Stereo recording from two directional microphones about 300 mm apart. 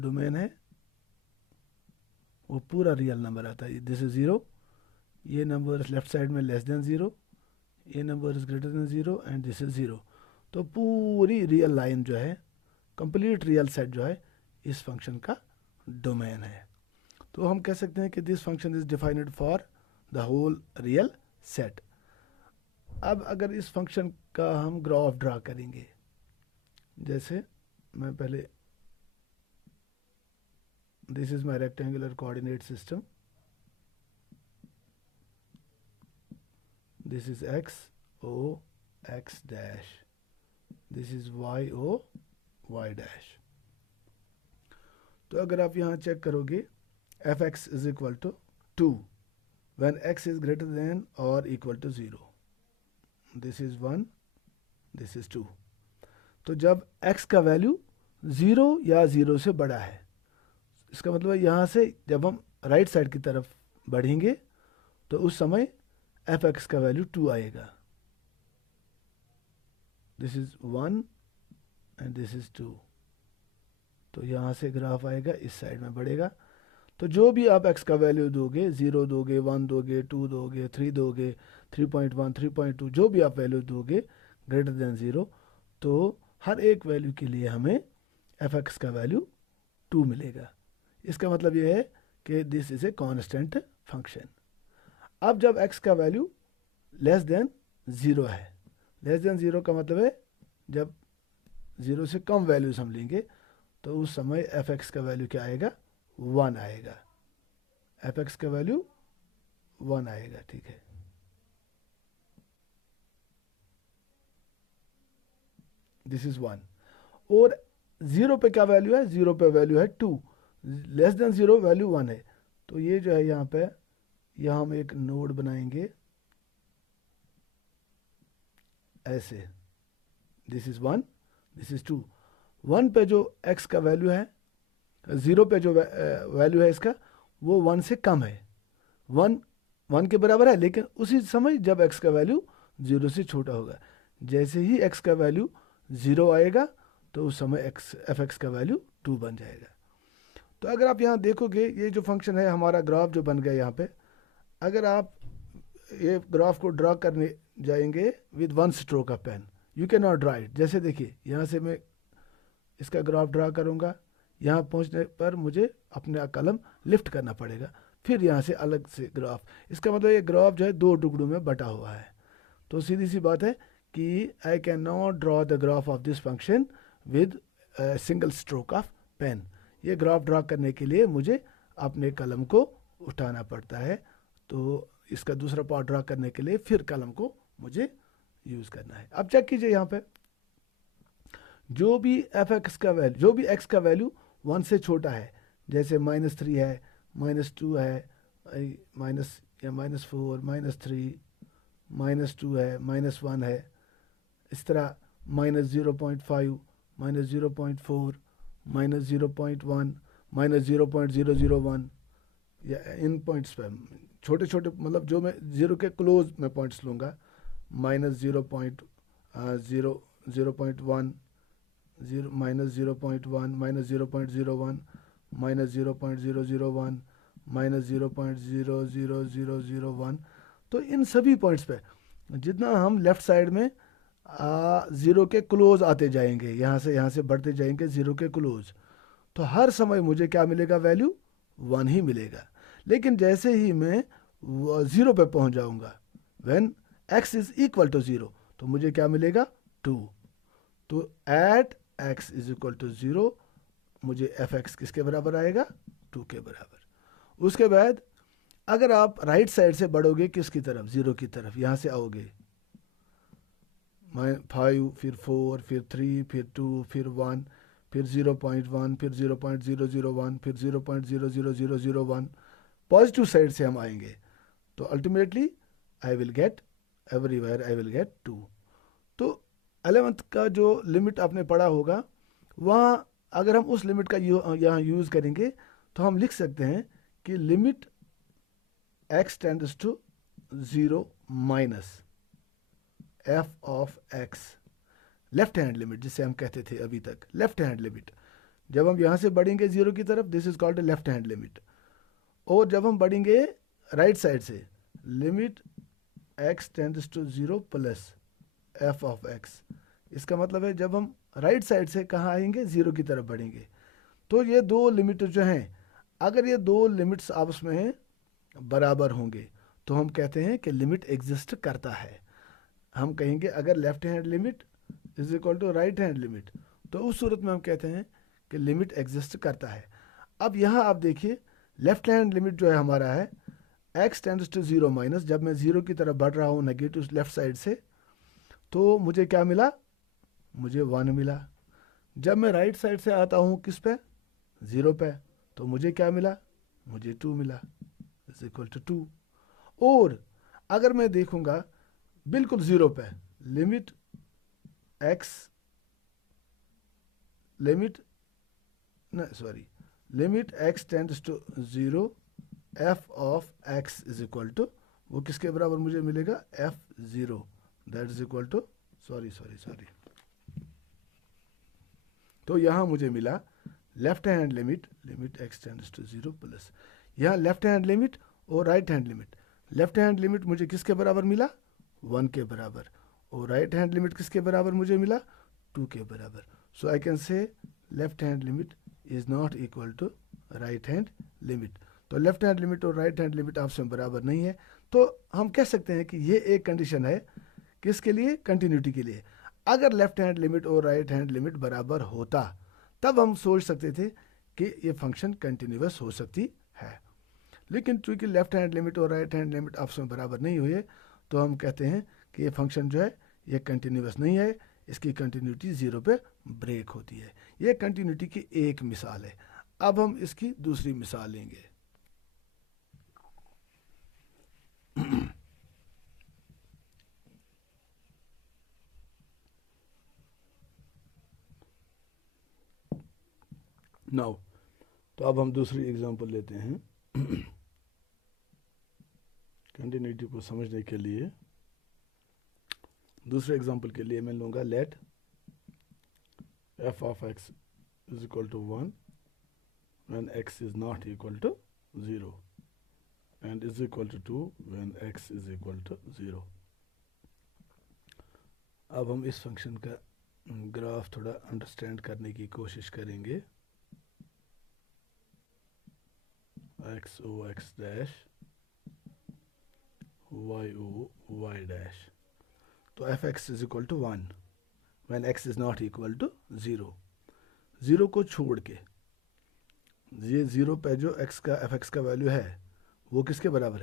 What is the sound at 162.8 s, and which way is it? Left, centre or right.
Speech, left.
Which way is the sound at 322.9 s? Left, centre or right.
Left.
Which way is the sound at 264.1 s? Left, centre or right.
Left.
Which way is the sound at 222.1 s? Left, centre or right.
Left.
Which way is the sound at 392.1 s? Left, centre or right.
Left.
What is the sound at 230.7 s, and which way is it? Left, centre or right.
Speech, left.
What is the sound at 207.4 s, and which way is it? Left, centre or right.
Speech, left.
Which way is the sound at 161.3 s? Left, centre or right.
Left.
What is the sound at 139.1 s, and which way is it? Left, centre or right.
Speech, left.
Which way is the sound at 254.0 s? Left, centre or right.
Left.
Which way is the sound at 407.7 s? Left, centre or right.
Left.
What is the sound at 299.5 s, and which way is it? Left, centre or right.
Speech, left.